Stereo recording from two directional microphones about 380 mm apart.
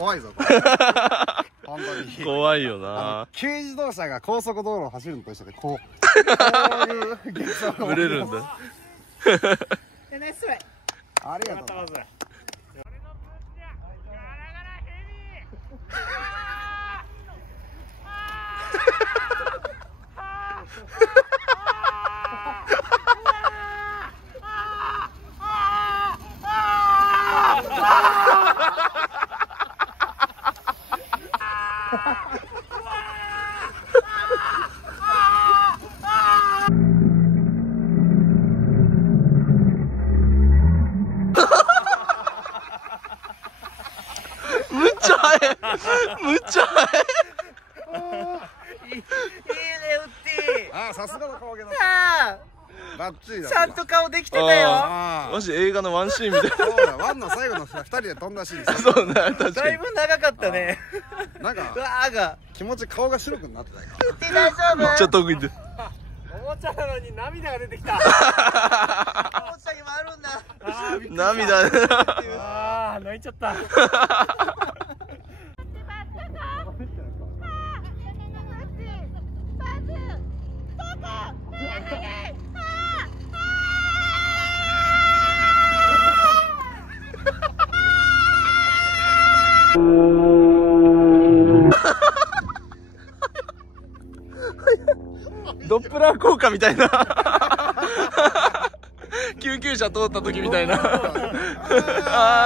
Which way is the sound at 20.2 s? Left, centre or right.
Centre.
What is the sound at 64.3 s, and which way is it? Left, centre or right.
Speech, centre.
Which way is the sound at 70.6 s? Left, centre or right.
Centre.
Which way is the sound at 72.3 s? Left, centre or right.
Centre.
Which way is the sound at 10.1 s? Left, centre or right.
Left.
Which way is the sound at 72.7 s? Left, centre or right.
Centre.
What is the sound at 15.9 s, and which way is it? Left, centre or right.
Screaming, centre.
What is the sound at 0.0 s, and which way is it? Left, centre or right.
Speech, centre.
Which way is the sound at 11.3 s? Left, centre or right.
Left.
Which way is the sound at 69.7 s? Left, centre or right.
Centre.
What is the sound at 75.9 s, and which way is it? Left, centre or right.
Vehicle, centre.